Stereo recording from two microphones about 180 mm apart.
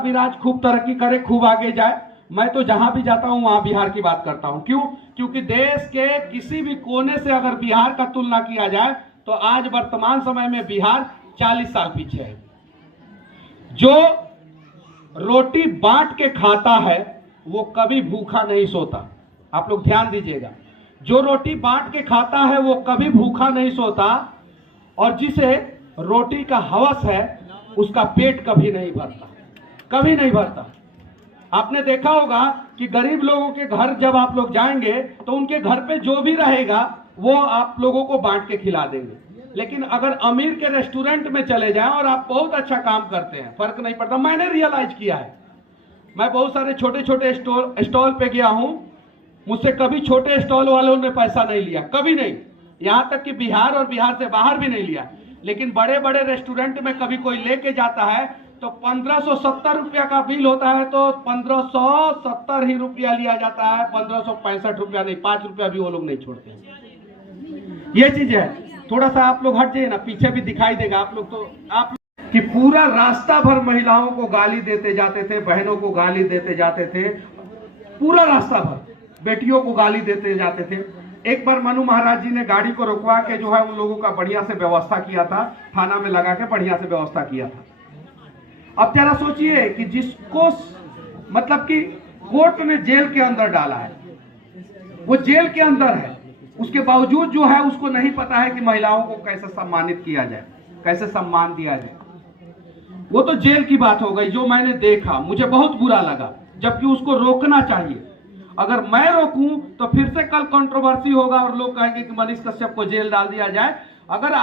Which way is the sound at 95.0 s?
55° right (ahead or behind).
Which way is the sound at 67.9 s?
45° right (ahead or behind).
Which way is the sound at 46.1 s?
35° right (ahead or behind).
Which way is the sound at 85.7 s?
50° right (ahead or behind).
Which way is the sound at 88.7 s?
50° right (ahead or behind).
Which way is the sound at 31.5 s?
30° right (ahead or behind).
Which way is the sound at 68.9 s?
40° right (ahead or behind).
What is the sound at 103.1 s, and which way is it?
A man's voice, 35° right (ahead or behind).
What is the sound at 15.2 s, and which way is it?
A man's voice, 30° right (ahead or behind).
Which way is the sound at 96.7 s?
55° right (ahead or behind).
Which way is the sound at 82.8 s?
15° right (ahead or behind).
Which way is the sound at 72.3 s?
50° right (ahead or behind).